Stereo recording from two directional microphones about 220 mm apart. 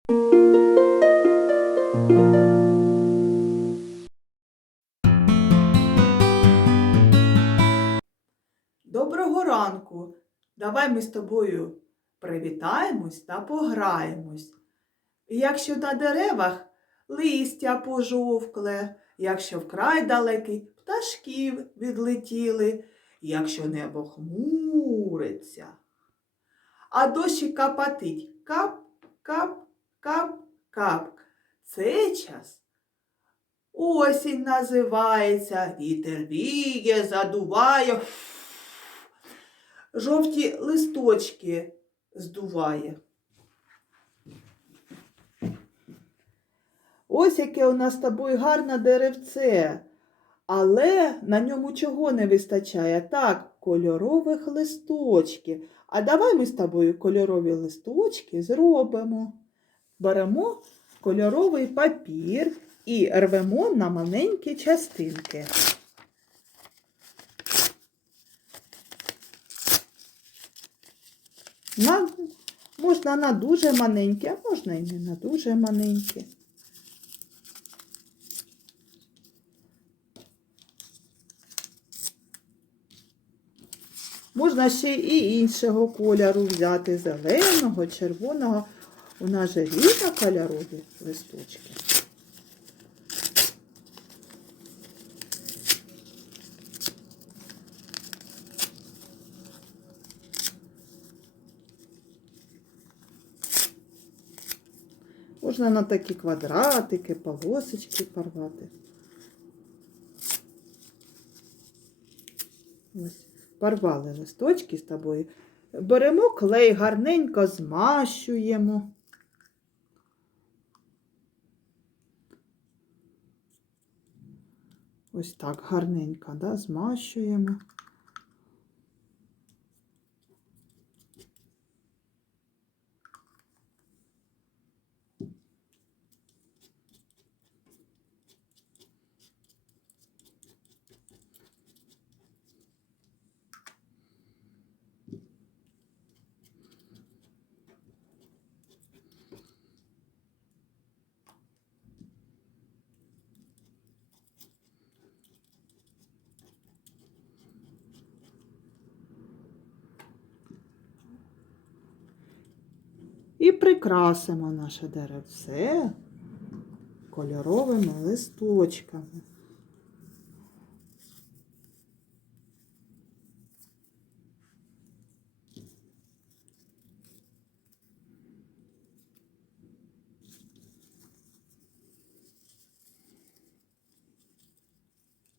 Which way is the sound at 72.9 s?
15° left (ahead or behind).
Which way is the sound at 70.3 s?
5° left (ahead or behind).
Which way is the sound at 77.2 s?
5° left (ahead or behind).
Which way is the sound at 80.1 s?
20° left (ahead or behind).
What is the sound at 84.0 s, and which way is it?
Speech, 20° left (ahead or behind).